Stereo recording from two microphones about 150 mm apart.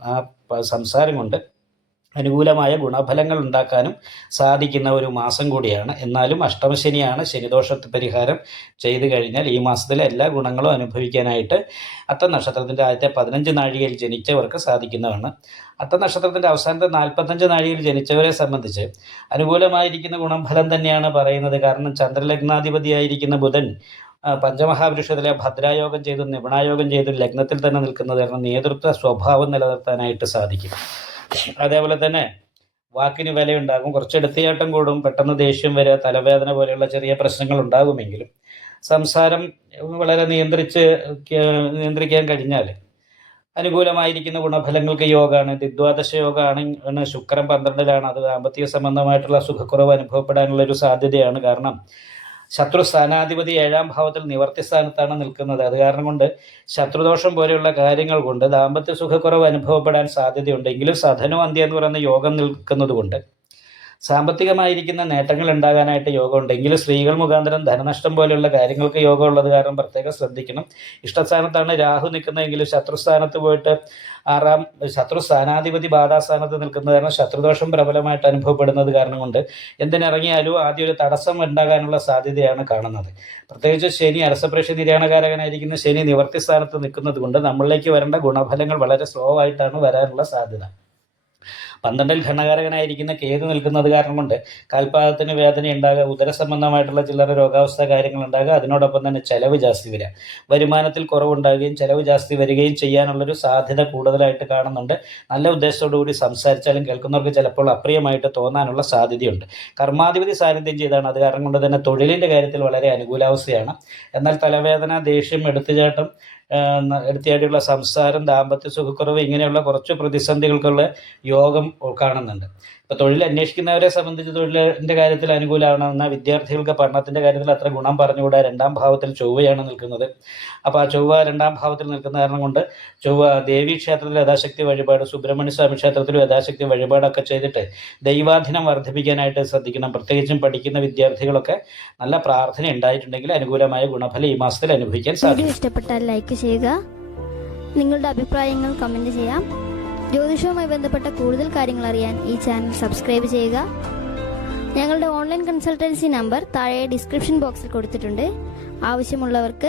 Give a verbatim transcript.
ആ സംസാരം കൊണ്ട് അനുകൂലമായ ഗുണഫലങ്ങൾ ഉണ്ടാക്കാനും സാധിക്കുന്ന ഒരു മാസം കൂടിയാണ്. എന്നാലും അഷ്ടമശനിയാണ്. ശനിദോഷത്തെ പരിഹാരം ചെയ്തു കഴിഞ്ഞാൽ ഈ മാസത്തിലെ എല്ലാ ഗുണങ്ങളും അനുഭവിക്കാനായിട്ട് അത്തം നക്ഷത്രത്തിൻ്റെ ആദ്യത്തെ പതിനഞ്ച് നാഴികയിൽ ജനിച്ചവർക്ക് സാധിക്കുന്നതാണ്. അത്തം നക്ഷത്രത്തിൻ്റെ അവസാനത്തെ നാൽപ്പത്തഞ്ച് നാഴികയിൽ ജനിച്ചവരെ സംബന്ധിച്ച് അനുകൂലമായിരിക്കുന്ന ഗുണഫലം തന്നെയാണ് പറയുന്നത്. കാരണം ചന്ദ്രലഗ്നാധിപതിയായിരിക്കുന്ന ബുധൻ പഞ്ചമഹാപുരുഷത്തിലെ ഭദ്രായോഗം ചെയ്തും നിപുണായോഗം ചെയ്തും ലഗ്നത്തിൽ തന്നെ നിൽക്കുന്നത് കാരണം നേതൃത്വ സ്വഭാവം നിലനിർത്താനായിട്ട് സാധിക്കും. അതേപോലെ തന്നെ വാക്കിന് വിലയുണ്ടാകും. കുറച്ച് എടുത്തിയാട്ടം കൂടും, പെട്ടെന്ന് ദേഷ്യം വരിക, തലവേദന പോലെയുള്ള ചെറിയ പ്രശ്നങ്ങൾ ഉണ്ടാകുമെങ്കിലും സംസാരം വളരെ നിയന്ത്രിച്ച് നിയന്ത്രിക്കാൻ കഴിഞ്ഞാൽ അനുകൂലമായിരിക്കുന്ന ഗുണഫലങ്ങൾക്ക് യോഗമാണ്. ദ്വിദ്വാദശ യോഗമാണ്. ശുക്രൻ പന്ത്രണ്ടിലാണ്. അത് ദാമ്പത്യ സംബന്ധമായിട്ടുള്ള സുഖക്കുറവ് അനുഭവപ്പെടാനുള്ള ഒരു സാധ്യതയാണ്. കാരണം ശത്രു സ്ഥാനാധിപതി ഏഴാം ഭാവത്തിൽ നിവർത്തി സ്ഥാനത്താണ് നിൽക്കുന്നത്. അത് കാരണം കൊണ്ട് ശത്രുദോഷം പോലെയുള്ള കാര്യങ്ങൾ കൊണ്ട് ദാമ്പത്യ സുഖക്കുറവ് അനുഭവപ്പെടാൻ സാധ്യതയുണ്ട്. എങ്കിലും സധനു അന്ത്യം എന്ന് പറയുന്ന യോഗം നിൽക്കുന്നത് കൊണ്ട് സാമ്പത്തികമായിരിക്കുന്ന നേട്ടങ്ങൾ ഉണ്ടാകാനായിട്ട് യോഗമുണ്ട്. എങ്കിലും സ്ത്രീകൾ മുഖാന്തരം ധനനഷ്ടം പോലെയുള്ള കാര്യങ്ങൾക്ക് യോഗം ഉള്ളത് കാരണം പ്രത്യേകം ശ്രദ്ധിക്കണം. ഇഷ്ടസ്ഥാനത്താണ് രാഹു നിൽക്കുന്നതെങ്കിലും ശത്രുസ്ഥാനത്ത് പോയിട്ട് ആറാം ശത്രു സ്ഥാനാധിപതി ബാധാസ്ഥാനത്ത് നിൽക്കുന്നത് കാരണം ശത്രുദോഷം പ്രബലമായിട്ട് അനുഭവപ്പെടുന്നത് കാരണം കൊണ്ട് എന്തിനിറങ്ങിയാലും ആദ്യം ഒരു തടസ്സം ഉണ്ടാകാനുള്ള സാധ്യതയാണ് കാണുന്നത്. പ്രത്യേകിച്ച് ശനി അരസപ്രേക്ഷ നിര്യാണകാരകനായിരിക്കുന്ന ശനി നിവർത്തി സ്ഥാനത്ത് നിൽക്കുന്നത് കൊണ്ട് നമ്മളിലേക്ക് വരേണ്ട ഗുണഫലങ്ങൾ വളരെ സ്ലോ ആയിട്ടാണ് വരാനുള്ള സാധ്യത. പന്ത്രണ്ടിൽ ഘടകാരകനായിരിക്കുന്ന കേതു നിൽക്കുന്നത് കാരണം കൊണ്ട് കാൽപാദത്തിന് വേദന ഉണ്ടാകുക, ഉദരസംബന്ധമായിട്ടുള്ള ചില്ലറ രോഗാവസ്ഥ കാര്യങ്ങൾ ഉണ്ടാകുക, അതിനോടൊപ്പം തന്നെ ചെലവ് ജാസ്തി വരിക, വരുമാനത്തിൽ കുറവുണ്ടാകുകയും ചെലവ് ജാസ്തി വരികയും ചെയ്യാനുള്ളൊരു സാധ്യത കൂടുതലായിട്ട് കാണുന്നുണ്ട്. നല്ല ഉദ്ദേശത്തോടു കൂടി സംസാരിച്ചാലും കേൾക്കുന്നവർക്ക് ചിലപ്പോൾ അപ്രിയമായിട്ട് തോന്നാനുള്ള സാധ്യതയുണ്ട്. കർമാധിപതി സാന്നിധ്യം ചെയ്താണ്. അത് കാരണം കൊണ്ട് തന്നെ തൊഴിലിൻ്റെ കാര്യത്തിൽ വളരെ അനുകൂലാവസ്ഥയാണ്. എന്നാൽ തലവേദന, ദേഷ്യം, എടുത്തുചാട്ടം, എടുത്തിയായിട്ടുള്ള സംസാരം, ദാമ്പത്യ സുഖക്കുറവ് ഇങ്ങനെയുള്ള കുറച്ച് പ്രതിസന്ധികൾക്കുള്ള യോഗം കാണുന്നുണ്ട്. ഇപ്പോൾ തൊഴിൽ അന്വേഷിക്കുന്നവരെ സംബന്ധിച്ച് തൊഴിലിൻ്റെ കാര്യത്തിൽ അനുകൂലമാണെന്നാൽ വിദ്യാർത്ഥികൾക്ക് പഠനത്തിൻ്റെ കാര്യത്തിൽ അത്ര ഗുണം പറഞ്ഞുകൂടാ. രണ്ടാം ഭാവത്തിൽ ചൊവ്വയാണ് നിൽക്കുന്നത്. അപ്പോൾ ആ ചൊവ്വ രണ്ടാം ഭാവത്തിൽ നിൽക്കുന്ന കാരണം കൊണ്ട് ചൊവ്വ ദേവീ ക്ഷേത്രത്തിൽ യഥാശക്തി വഴിപാട്, സുബ്രഹ്മണ്യ സ്വാമി ക്ഷേത്രത്തിൽ യഥാശക്തി വഴിപാടൊക്കെ ചെയ്തിട്ട് ദൈവാധീനം വർദ്ധിപ്പിക്കാനായിട്ട് ശ്രദ്ധിക്കണം. പ്രത്യേകിച്ചും പഠിക്കുന്ന വിദ്യാർത്ഥികളൊക്കെ നല്ല പ്രാർത്ഥന ഉണ്ടായിട്ടുണ്ടെങ്കിൽ അനുകൂലമായ ഗുണഫലം ഈ മാസത്തിൽ അനുഭവിക്കാൻ സാധിക്കും. ഇഷ്ടപ്പെട്ടാൽ ലൈക്ക് ചെയ്യുക, നിങ്ങളുടെ അഭിപ്രായങ്ങൾ കമൻറ്റ് ചെയ്യാം. ജ്യോതിഷവുമായി ബന്ധപ്പെട്ട കൂടുതൽ കാര്യങ്ങൾ അറിയാൻ ഈ ചാനൽ സബ്സ്ക്രൈബ് ചെയ്യുക. ഞങ്ങളുടെ ഓൺലൈൻ കൺസൾട്ടൻസി നമ്പർ താഴെ ഡിസ്ക്രിപ്ഷൻ ബോക്സിൽ കൊടുത്തിട്ടുണ്ട്. ആവശ്യമുള്ളവർക്ക്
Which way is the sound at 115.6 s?
50° right (ahead or behind).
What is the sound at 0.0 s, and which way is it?
Speech, 35° right (ahead or behind).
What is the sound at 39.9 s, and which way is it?
Speech, 45° right (ahead or behind).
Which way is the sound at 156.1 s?
15° left (ahead or behind).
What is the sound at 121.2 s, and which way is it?
Speech, 45° right (ahead or behind).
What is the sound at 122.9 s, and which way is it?
Speech, 45° right (ahead or behind).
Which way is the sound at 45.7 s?
35° right (ahead or behind).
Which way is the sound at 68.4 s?
45° right (ahead or behind).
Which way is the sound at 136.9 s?
35° right (ahead or behind).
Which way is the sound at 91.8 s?
35° right (ahead or behind).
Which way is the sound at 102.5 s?
30° right (ahead or behind).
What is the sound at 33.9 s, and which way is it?
Speech, 35° right (ahead or behind).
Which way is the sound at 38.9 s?
30° right (ahead or behind).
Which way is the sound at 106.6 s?
50° right (ahead or behind).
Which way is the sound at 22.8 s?
30° right (ahead or behind).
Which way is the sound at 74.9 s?
45° right (ahead or behind).